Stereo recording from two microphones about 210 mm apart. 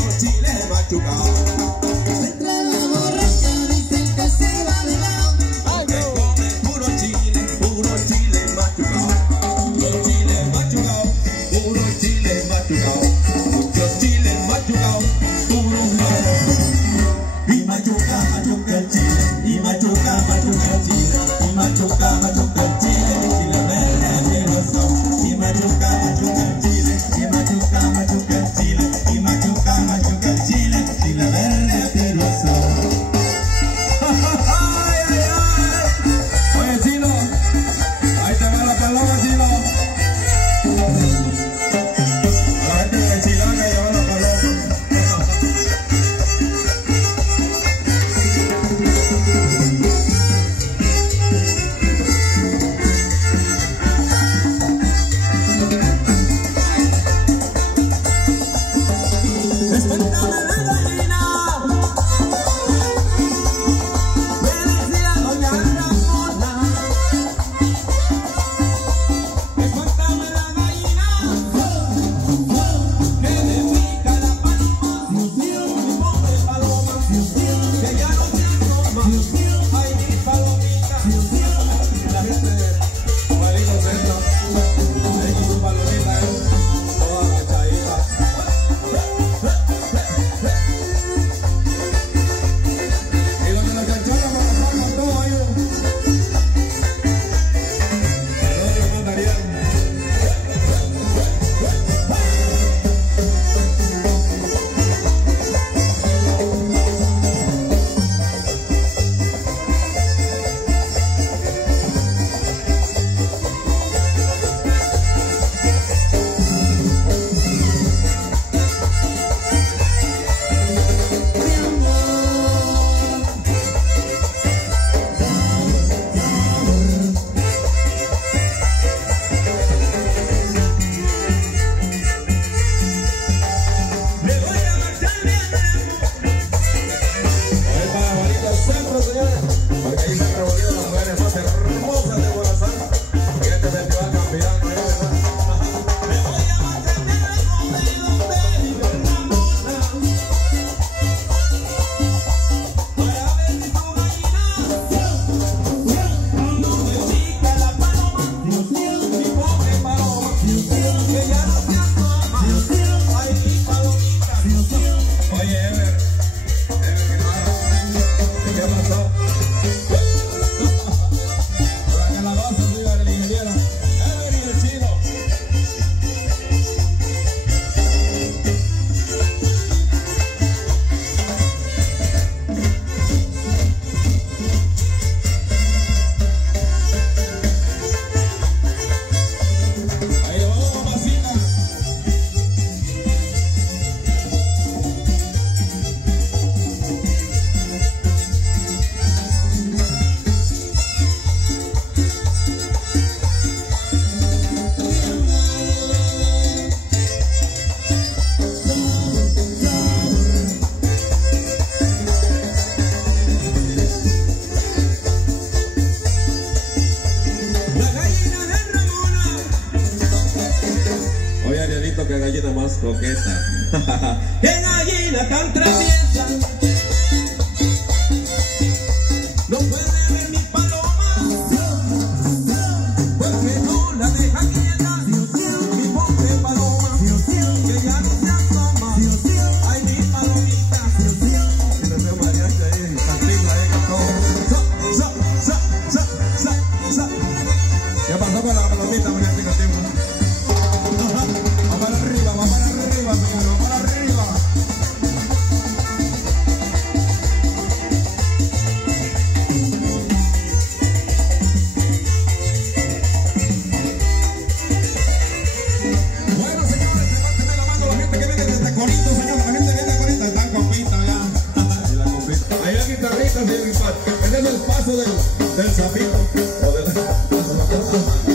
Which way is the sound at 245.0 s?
15° right (ahead or behind).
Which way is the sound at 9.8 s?
25° left (ahead or behind).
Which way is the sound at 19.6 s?
35° left (ahead or behind).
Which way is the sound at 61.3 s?
Centre (ahead or behind).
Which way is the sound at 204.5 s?
55° left (ahead or behind).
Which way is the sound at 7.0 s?
5° right (ahead or behind).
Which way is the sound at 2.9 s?
5° left (ahead or behind).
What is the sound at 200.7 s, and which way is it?
Music, 55° left (ahead or behind).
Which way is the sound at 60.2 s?
15° left (ahead or behind).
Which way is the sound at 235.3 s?
15° right (ahead or behind).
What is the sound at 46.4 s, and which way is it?
Music, 50° left (ahead or behind).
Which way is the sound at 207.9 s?
20° left (ahead or behind).